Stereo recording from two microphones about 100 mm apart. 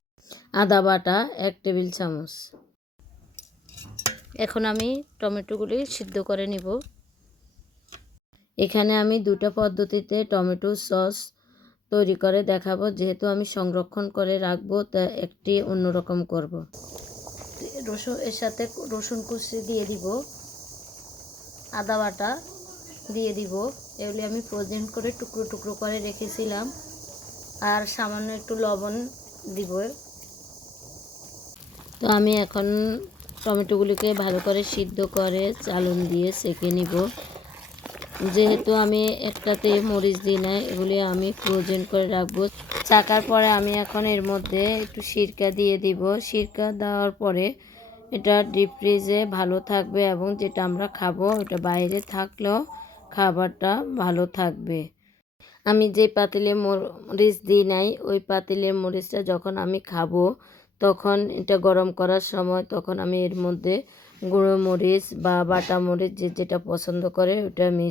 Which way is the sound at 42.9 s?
30° left (ahead or behind).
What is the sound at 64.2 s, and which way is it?
Speech, 20° left (ahead or behind).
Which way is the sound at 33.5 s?
50° left (ahead or behind).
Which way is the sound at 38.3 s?
55° left (ahead or behind).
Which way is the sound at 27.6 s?
25° left (ahead or behind).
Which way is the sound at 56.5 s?
20° left (ahead or behind).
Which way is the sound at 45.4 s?
35° left (ahead or behind).